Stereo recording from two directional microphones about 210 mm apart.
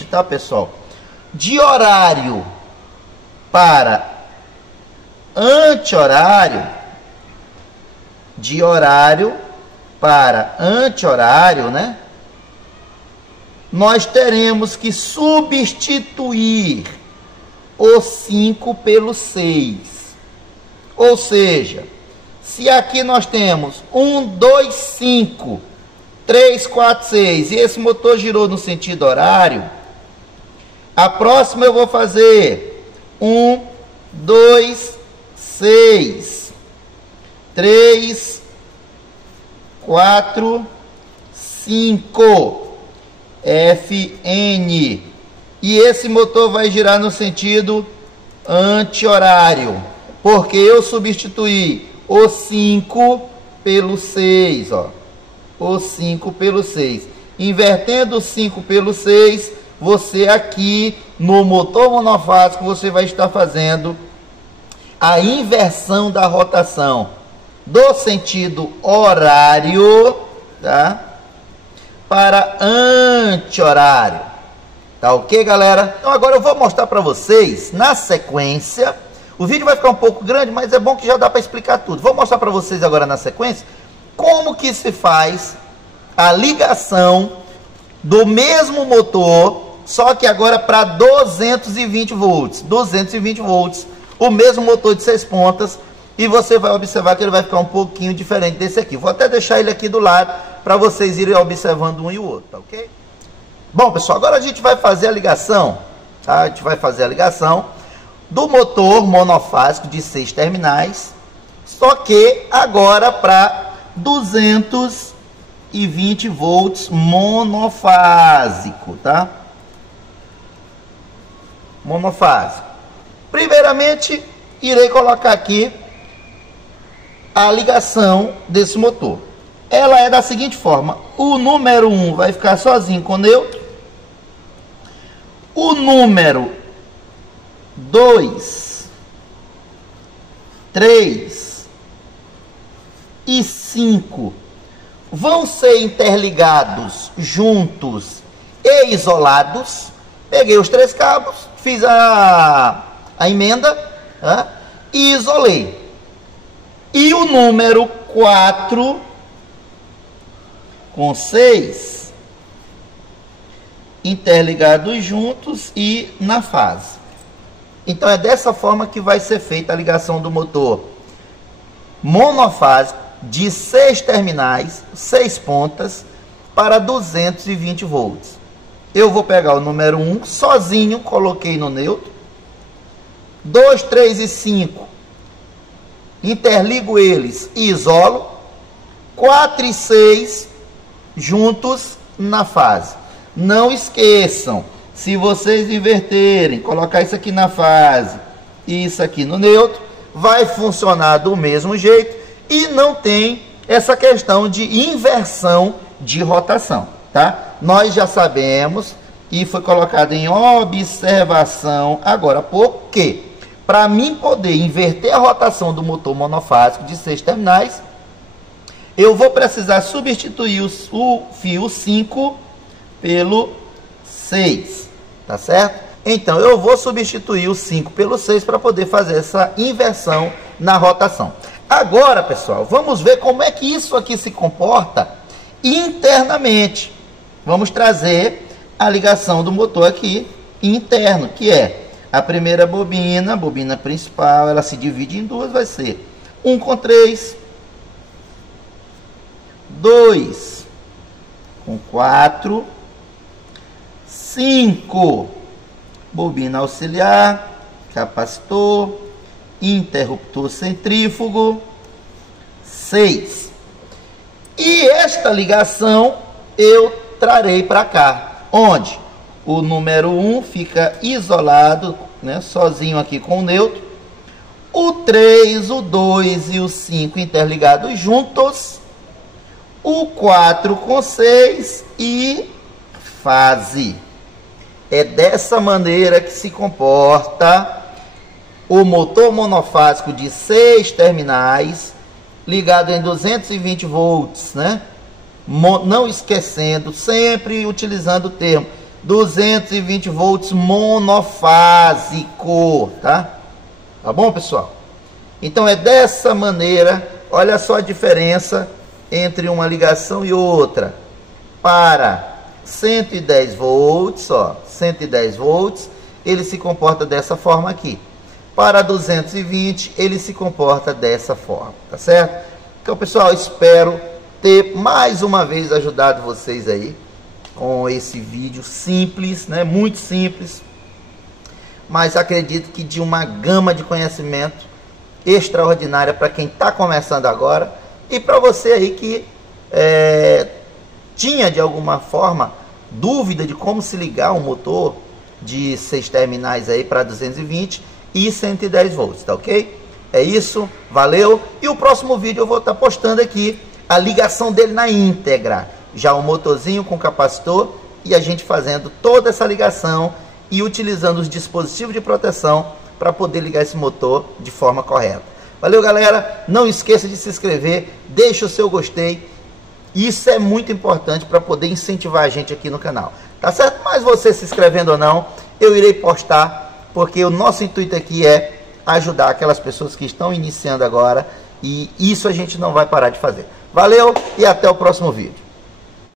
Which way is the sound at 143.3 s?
20° right (ahead or behind).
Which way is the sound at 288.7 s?
20° right (ahead or behind).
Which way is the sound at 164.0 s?
25° right (ahead or behind).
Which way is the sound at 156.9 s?
20° right (ahead or behind).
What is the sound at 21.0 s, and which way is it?
Speech, 20° right (ahead or behind).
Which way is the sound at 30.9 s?
25° right (ahead or behind).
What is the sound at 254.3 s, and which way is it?
A man's voice, 15° right (ahead or behind).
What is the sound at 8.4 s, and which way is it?
Speech, 20° right (ahead or behind).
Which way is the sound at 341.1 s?
15° right (ahead or behind).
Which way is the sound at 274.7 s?
20° right (ahead or behind).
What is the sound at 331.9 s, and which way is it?
A man's voice, 15° right (ahead or behind).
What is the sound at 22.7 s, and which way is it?
A man's voice, 20° right (ahead or behind).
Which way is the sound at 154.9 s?
20° right (ahead or behind).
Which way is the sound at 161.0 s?
25° right (ahead or behind).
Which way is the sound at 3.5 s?
20° right (ahead or behind).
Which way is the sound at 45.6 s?
20° right (ahead or behind).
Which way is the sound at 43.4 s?
25° right (ahead or behind).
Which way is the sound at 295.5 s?
20° right (ahead or behind).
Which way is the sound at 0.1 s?
15° right (ahead or behind).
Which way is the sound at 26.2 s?
25° right (ahead or behind).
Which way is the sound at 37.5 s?
20° right (ahead or behind).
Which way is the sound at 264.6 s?
20° right (ahead or behind).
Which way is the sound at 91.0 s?
15° right (ahead or behind).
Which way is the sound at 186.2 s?
15° right (ahead or behind).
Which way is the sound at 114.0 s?
15° right (ahead or behind).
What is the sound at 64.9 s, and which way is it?
A man's voice, 25° right (ahead or behind).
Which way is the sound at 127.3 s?
20° right (ahead or behind).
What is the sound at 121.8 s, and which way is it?
Speech, 10° right (ahead or behind).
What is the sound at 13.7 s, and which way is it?
Speech, 20° right (ahead or behind).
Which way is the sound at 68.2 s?
20° right (ahead or behind).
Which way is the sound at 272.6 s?
20° right (ahead or behind).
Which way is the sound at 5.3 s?
20° right (ahead or behind).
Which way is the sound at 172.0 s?
10° right (ahead or behind).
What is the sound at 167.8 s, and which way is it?
A man's voice, 15° right (ahead or behind).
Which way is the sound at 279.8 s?
15° right (ahead or behind).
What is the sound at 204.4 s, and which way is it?
Speech, 15° right (ahead or behind).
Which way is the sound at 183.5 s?
15° right (ahead or behind).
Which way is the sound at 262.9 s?
15° right (ahead or behind).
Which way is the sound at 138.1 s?
20° right (ahead or behind).